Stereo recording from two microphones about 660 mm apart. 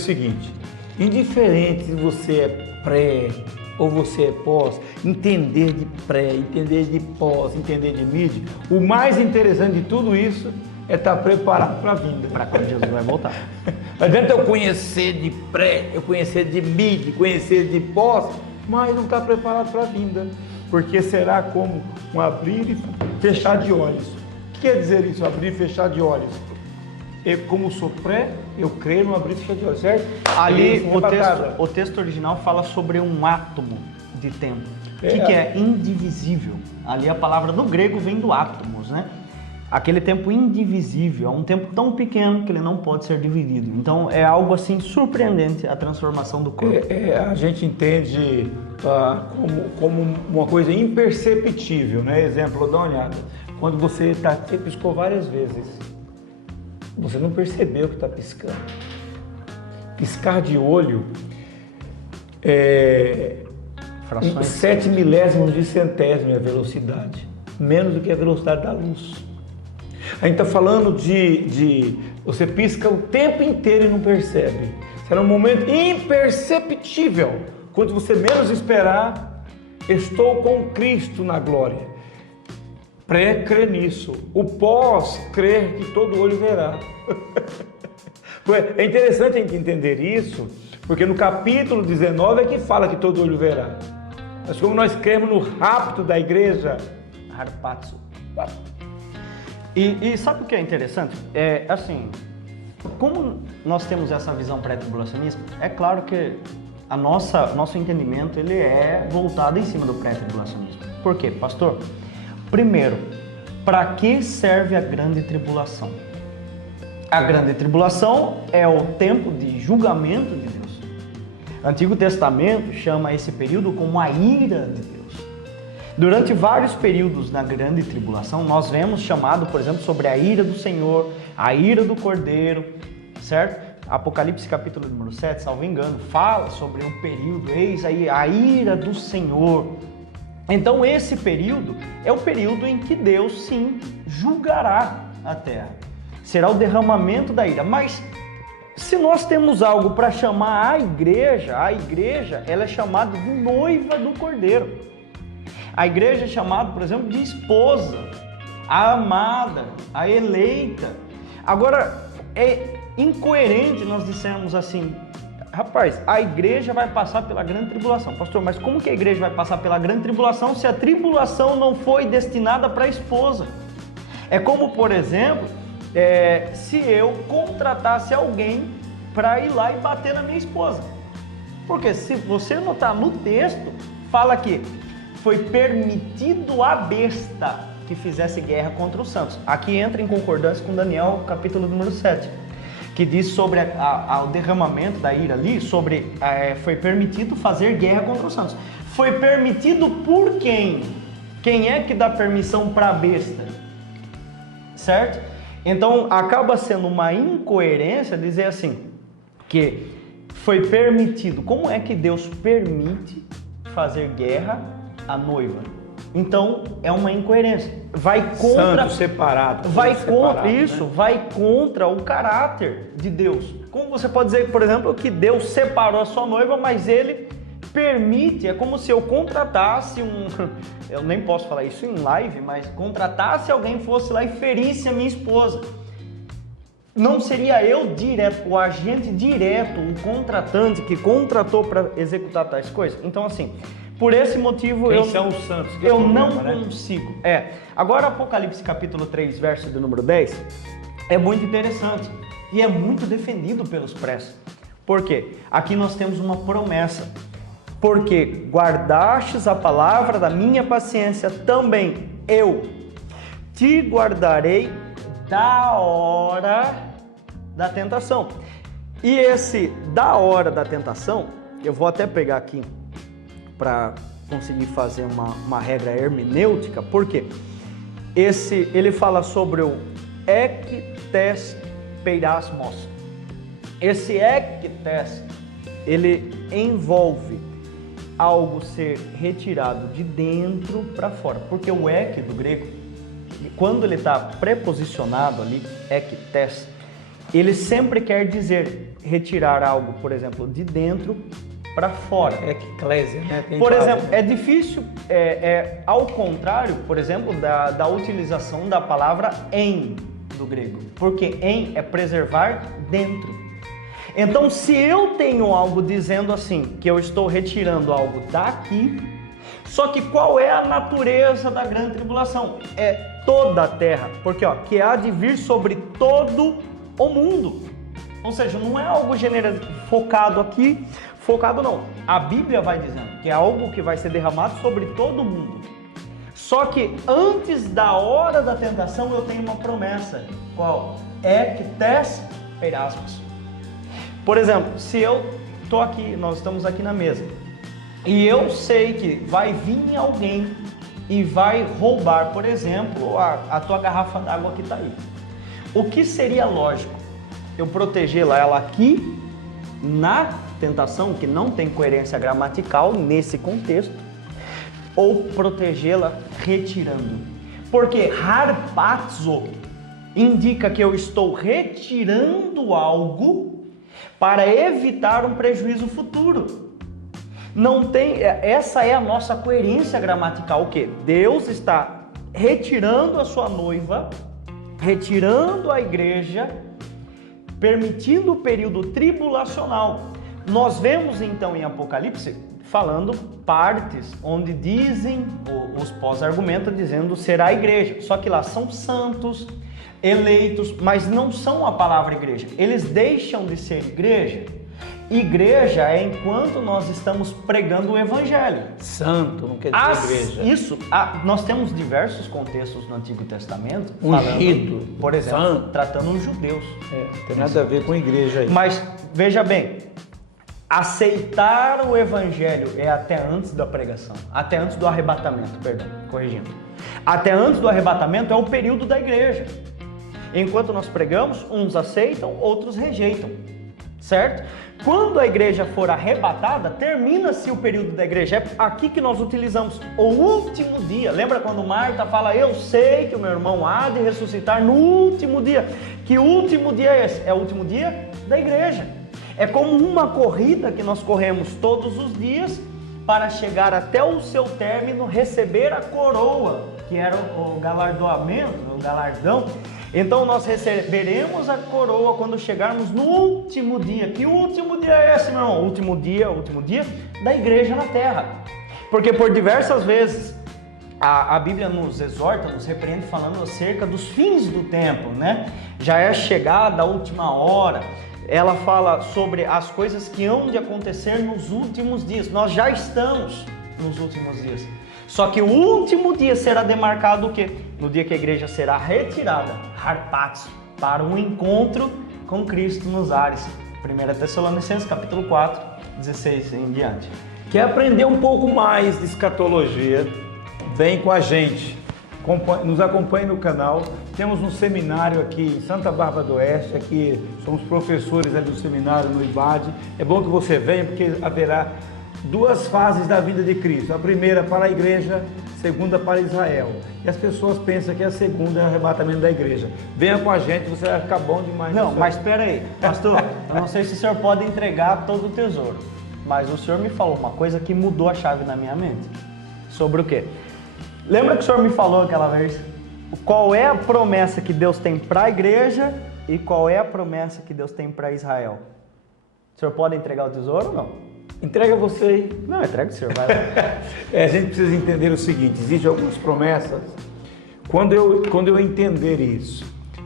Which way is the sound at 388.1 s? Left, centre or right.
Right.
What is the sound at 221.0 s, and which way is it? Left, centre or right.
Speech, right.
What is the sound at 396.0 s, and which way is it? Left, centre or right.
Speech, right.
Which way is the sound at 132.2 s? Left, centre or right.
Right.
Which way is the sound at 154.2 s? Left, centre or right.
Centre.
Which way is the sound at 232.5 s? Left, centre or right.
Right.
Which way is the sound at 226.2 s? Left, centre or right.
Right.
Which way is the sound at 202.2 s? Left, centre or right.
Right.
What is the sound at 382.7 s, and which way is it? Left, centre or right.
Speech, right.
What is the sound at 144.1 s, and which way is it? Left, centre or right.
A man's voice, right.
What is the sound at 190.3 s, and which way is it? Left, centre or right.
Speech, right.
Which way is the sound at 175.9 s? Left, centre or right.
Right.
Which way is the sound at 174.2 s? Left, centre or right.
Right.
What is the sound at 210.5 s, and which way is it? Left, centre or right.
Speech, right.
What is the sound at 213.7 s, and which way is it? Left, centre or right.
Speech, right.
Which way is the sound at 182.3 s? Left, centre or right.
Right.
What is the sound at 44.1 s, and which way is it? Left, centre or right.
A man's voice, right.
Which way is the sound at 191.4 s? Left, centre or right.
Right.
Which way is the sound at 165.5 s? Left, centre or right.
Right.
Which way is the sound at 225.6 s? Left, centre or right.
Right.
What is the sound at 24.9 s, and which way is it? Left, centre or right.
Speech, left.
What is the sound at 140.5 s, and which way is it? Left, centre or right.
Speech, right.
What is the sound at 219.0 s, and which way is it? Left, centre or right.
A man's voice, left.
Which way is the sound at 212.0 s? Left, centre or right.
Right.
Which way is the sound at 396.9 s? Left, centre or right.
Right.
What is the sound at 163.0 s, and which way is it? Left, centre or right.
A man's voice, right.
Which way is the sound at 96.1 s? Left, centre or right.
Left.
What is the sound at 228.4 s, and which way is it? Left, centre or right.
Speech, right.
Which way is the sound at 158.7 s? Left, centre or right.
Right.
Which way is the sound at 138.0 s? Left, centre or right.
Right.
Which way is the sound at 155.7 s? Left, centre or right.
Right.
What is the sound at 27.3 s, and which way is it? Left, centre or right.
Speech, left.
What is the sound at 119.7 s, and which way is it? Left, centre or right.
Speech, right.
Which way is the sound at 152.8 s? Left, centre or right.
Right.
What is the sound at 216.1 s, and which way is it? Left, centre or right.
Speech, right.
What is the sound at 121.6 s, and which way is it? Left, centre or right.
Speech, right.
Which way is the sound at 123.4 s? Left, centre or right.
Right.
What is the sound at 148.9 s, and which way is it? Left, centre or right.
A man's voice, right.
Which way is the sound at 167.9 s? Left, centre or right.
Right.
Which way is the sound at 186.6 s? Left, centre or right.
Right.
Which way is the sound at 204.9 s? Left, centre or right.
Right.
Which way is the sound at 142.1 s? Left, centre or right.
Right.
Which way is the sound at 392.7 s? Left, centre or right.
Right.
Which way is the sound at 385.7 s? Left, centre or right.
Right.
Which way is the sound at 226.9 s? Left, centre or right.
Right.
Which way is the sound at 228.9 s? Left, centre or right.
Right.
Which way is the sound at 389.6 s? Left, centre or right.
Right.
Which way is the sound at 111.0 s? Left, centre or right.
Right.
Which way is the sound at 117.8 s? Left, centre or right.
Right.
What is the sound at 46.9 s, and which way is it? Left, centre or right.
Speech, left.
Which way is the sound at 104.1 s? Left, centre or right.
Right.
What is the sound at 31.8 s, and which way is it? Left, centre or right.
A man's voice, right.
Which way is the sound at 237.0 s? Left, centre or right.
Right.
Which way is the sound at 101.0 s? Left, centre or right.
Right.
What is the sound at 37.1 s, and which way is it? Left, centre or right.
A man's voice, right.